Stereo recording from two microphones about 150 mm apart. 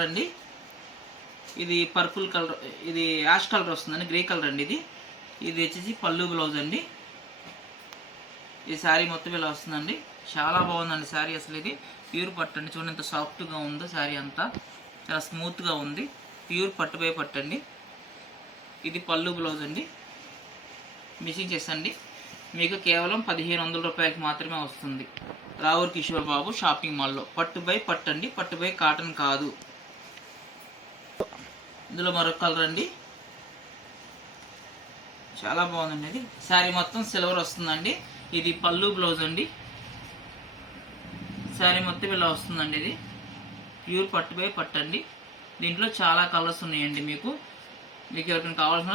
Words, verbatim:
అండి. ఇది purple colour, ఇది యాష్ కలర్ వస్తుందండి, గ్రే కలర్ అండి. ఇది ఇది వచ్చేసి పళ్ళు బ్లౌజ్ అండి. ఈ శారీ మొత్తం ఇలా వస్తుందండి. చాలా బాగుందండి శారీ. అసలు ఇది ప్యూర్ పట్టు అండి. చూడండి ఎంత సాఫ్ట్గా ఉందో శారీ అంతా, చాలా స్మూత్గా ఉంది. ప్యూర్ పట్టుపై పట్టు అండి. ఇది పళ్ళు బ్లౌజ్ అండి. మిషింగ్ చేసండి. మీకు కేవలం పదిహేను వందల రూపాయలకి మాత్రమే వస్తుంది. రావూర్ కిషోర్ బాబు షాపింగ్ మాల్లో. పట్టు బై పట్టు అండి, పట్టు బై కాటన్ కాదు. ఇందులో మరొక కలర్ అండి, చాలా బాగుందండి. ఇది శారీ మొత్తం సిల్వర్ వస్తుందండి. ఇది పళ్ళు బ్లౌజ్ అండి. శారీ మొత్తం ఇలా వస్తుందండి. ఇది ప్యూర్ పట్టు బై పట్టు అండి. దీంట్లో చాలా కలర్స్ ఉన్నాయండి. మీకు మీకు ఎవరికైనా కావాల్సిన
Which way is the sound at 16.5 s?
Centre (ahead or behind).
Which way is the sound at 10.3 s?
15° left (ahead or behind).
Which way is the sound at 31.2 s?
Centre (ahead or behind).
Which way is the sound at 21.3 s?
Centre (ahead or behind).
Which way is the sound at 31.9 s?
25° left (ahead or behind).